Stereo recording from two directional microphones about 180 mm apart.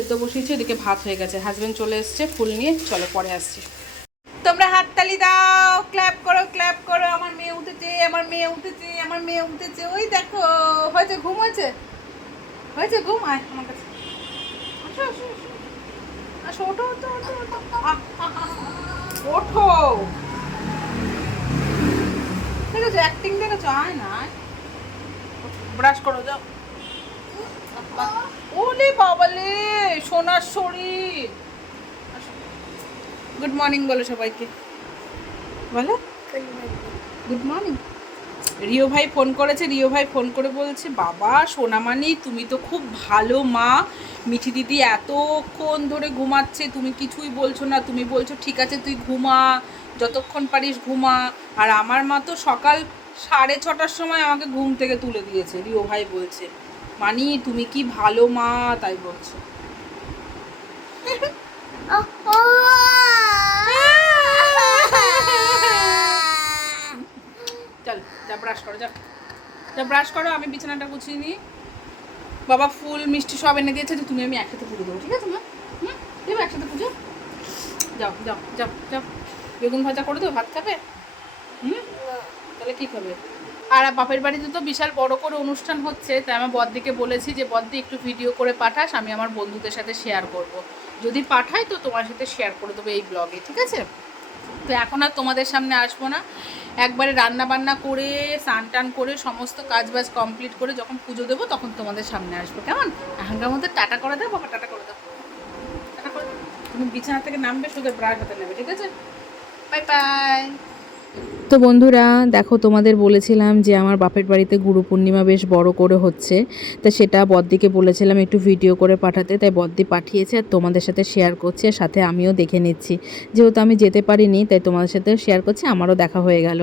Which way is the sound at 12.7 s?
10° left (ahead or behind).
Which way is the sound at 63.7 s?
Centre (ahead or behind).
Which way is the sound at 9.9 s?
15° left (ahead or behind).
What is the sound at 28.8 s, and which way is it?
Speech, 5° left (ahead or behind).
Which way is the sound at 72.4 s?
Centre (ahead or behind).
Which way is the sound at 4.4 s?
Centre (ahead or behind).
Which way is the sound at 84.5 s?
Centre (ahead or behind).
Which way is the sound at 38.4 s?
Centre (ahead or behind).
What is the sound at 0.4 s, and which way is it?
Speech, 5° right (ahead or behind).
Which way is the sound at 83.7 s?
Centre (ahead or behind).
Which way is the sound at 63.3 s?
20° right (ahead or behind).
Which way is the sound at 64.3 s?
25° right (ahead or behind).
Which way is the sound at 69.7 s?
5° left (ahead or behind).